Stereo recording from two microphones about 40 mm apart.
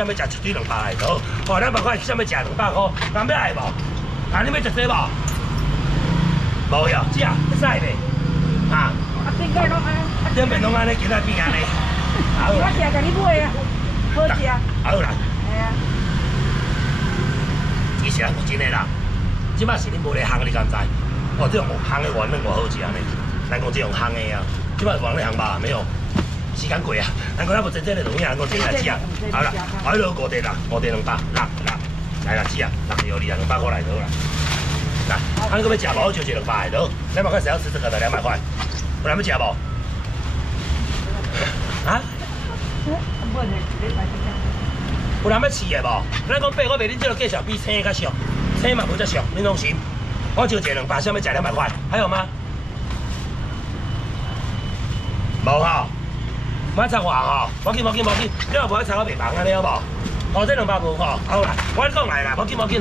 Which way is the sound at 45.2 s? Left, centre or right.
Centre.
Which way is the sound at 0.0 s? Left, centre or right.
Left.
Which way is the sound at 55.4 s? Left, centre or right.
Left.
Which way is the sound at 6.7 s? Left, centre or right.
Left.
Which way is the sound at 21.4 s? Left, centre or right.
Left.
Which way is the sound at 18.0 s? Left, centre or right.
Left.